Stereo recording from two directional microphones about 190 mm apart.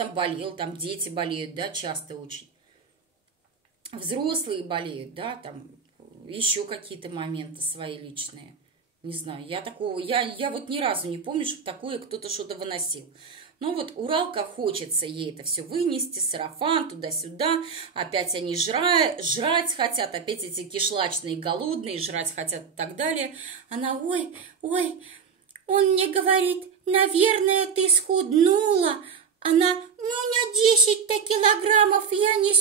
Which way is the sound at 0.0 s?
25° right (ahead or behind).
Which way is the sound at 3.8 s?
25° right (ahead or behind).